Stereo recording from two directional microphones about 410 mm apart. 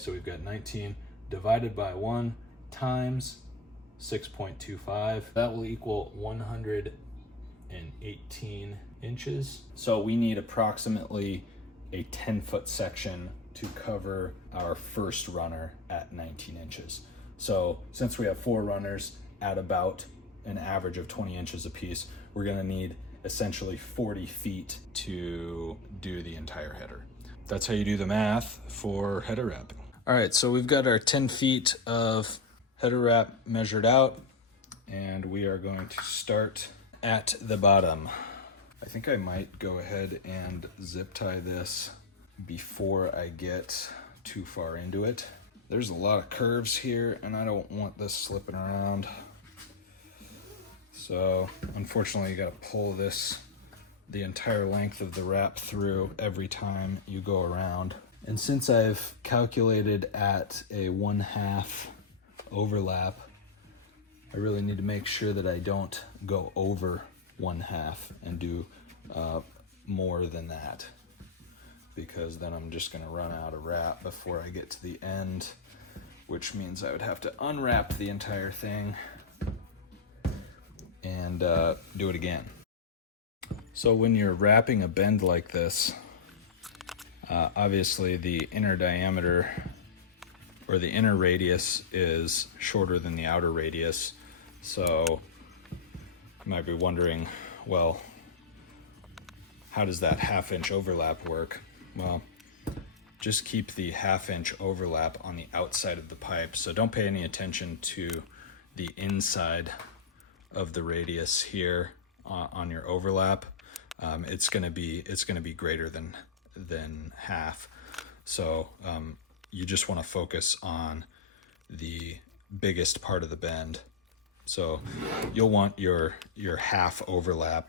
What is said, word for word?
So we've got nineteen divided by one times six point two five. That will equal one hundred eighteen inches. So we need approximately a ten foot section to cover our first runner at nineteen inches. So since we have four runners at about an average of twenty inches apiece, we're gonna need essentially forty feet to do the entire header. That's how you do the math for header wrapping. All right, so we've got our ten feet of header wrap measured out, and we are going to start at the bottom. I think I might go ahead and zip tie this before I get too far into it. There's a lot of curves here and I don't want this slipping around. So unfortunately you gotta pull this the entire length of the wrap through every time you go around. And since I've calculated at a one half overlap, I really need to make sure that I don't go over one half and do uh, more than that, because then I'm just gonna run out of wrap before I get to the end, which means I would have to unwrap the entire thing and uh, do it again. So when you're wrapping a bend like this, uh, obviously the inner diameter or the inner radius is shorter than the outer radius. So you might be wondering, well, how does that half inch overlap work? Well, just keep the half inch overlap on the outside of the pipe. So don't pay any attention to the inside of the radius here on, on your overlap. Um, it's gonna be it's gonna be greater than than half. So um, you just want to focus on the biggest part of the bend. So you'll want your your half overlap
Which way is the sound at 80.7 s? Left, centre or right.
Left.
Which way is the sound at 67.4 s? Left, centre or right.
Centre.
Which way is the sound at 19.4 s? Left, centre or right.
Centre.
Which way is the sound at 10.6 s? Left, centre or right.
Centre.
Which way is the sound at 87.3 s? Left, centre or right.
Centre.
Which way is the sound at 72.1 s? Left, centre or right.
Left.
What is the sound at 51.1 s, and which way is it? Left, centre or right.
Speech, left.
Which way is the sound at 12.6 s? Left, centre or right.
Centre.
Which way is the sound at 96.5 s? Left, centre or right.
Centre.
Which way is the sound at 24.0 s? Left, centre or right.
Centre.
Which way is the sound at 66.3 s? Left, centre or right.
Left.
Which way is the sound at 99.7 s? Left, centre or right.
Centre.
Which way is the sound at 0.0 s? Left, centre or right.
Centre.